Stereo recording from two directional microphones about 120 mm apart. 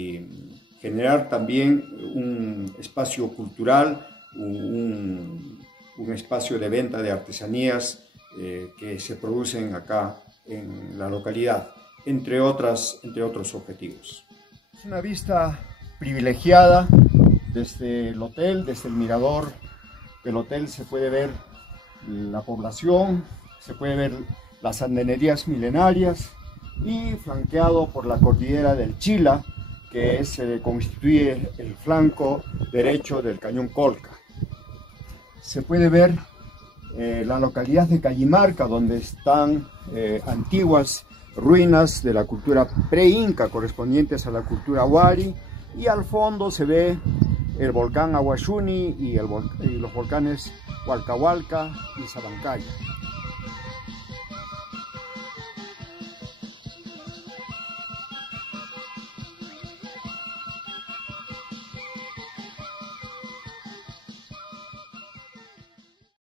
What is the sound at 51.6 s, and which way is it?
Music, 40° right (ahead or behind).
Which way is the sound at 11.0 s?
10° right (ahead or behind).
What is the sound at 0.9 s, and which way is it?
Speech, 5° right (ahead or behind).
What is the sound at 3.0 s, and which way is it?
Speech, 10° right (ahead or behind).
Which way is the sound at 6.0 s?
10° right (ahead or behind).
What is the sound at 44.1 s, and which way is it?
Speech, 20° right (ahead or behind).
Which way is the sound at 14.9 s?
10° right (ahead or behind).